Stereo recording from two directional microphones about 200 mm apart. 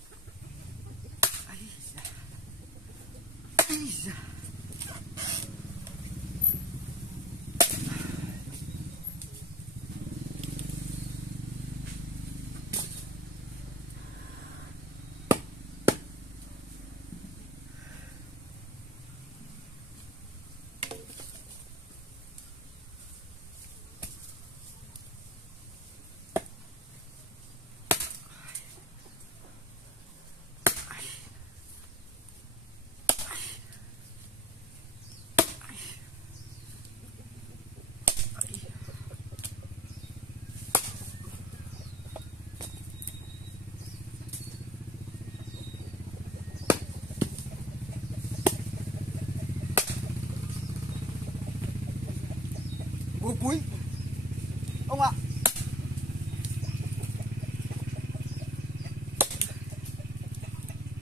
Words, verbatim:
Cua cuối ông ạ.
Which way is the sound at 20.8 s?
25° right (ahead or behind).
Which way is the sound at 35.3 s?
5° right (ahead or behind).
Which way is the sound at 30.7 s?
10° right (ahead or behind).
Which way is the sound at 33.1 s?
5° right (ahead or behind).